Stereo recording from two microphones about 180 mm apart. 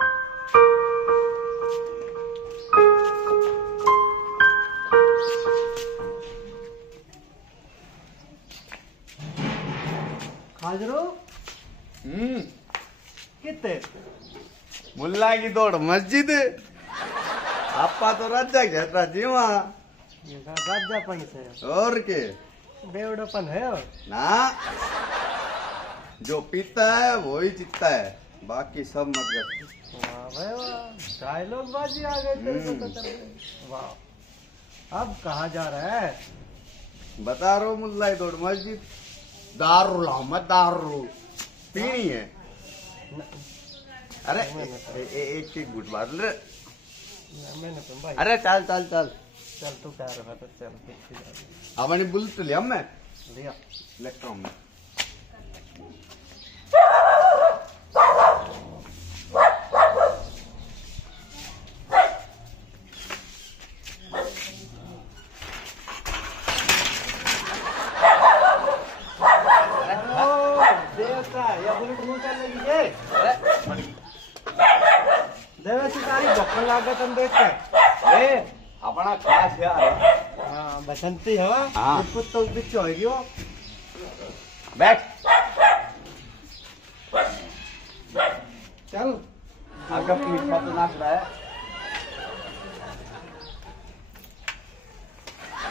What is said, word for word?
हाजरो हम्म कितने मुल्ला की दौड़ मस्जिद आपा तो राजा घेता जीवा राजा पन से और के बेवड़ापन है ना जो पीता है वो ही जीतता है बाकी सब मतलब वाह भाई वाह डायलॉग बाजी आ गए तेरे को तो वाह अब कहाँ जा रहा है बता रहा हूँ मुल्ला की दौड़ मस्जिद दारू लाओ मत दारू पीनी है अरे एक एक गुट मार ले मैंने अरे चल चल चल चल तू कह रहा था चल अब बुल तो लिया मैं लिया लेता हूँ मैं अपना खास यार हाँ बसंती हवा हाँ तो बिच होगी वो बैठ चल आगे पीठ मत नाच रहा है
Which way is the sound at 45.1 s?
15° left (ahead or behind).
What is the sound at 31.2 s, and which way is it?
A man's voice, 10° right (ahead or behind).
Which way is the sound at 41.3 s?
15° left (ahead or behind).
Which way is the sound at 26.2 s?
20° left (ahead or behind).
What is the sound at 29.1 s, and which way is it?
Speech, centre (ahead or behind).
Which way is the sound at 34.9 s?
5° right (ahead or behind).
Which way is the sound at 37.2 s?
15° left (ahead or behind).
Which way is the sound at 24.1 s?
15° left (ahead or behind).